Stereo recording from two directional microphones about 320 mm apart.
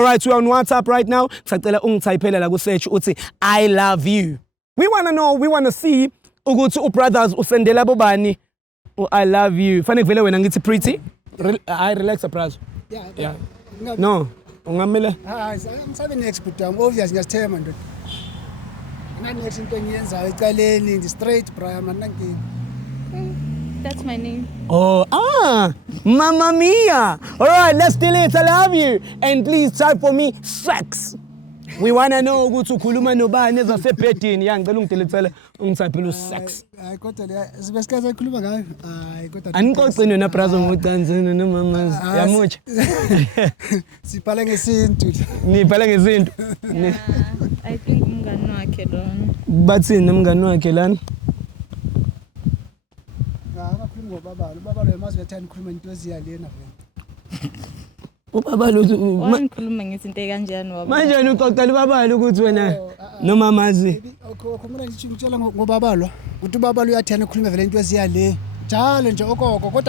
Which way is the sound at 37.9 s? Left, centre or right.
Left.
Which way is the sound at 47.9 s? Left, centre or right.
Left.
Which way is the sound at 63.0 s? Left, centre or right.
Centre.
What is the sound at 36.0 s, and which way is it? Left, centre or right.
Speech, centre.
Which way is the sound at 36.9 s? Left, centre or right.
Left.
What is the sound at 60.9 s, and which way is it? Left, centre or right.
A man's voice, right.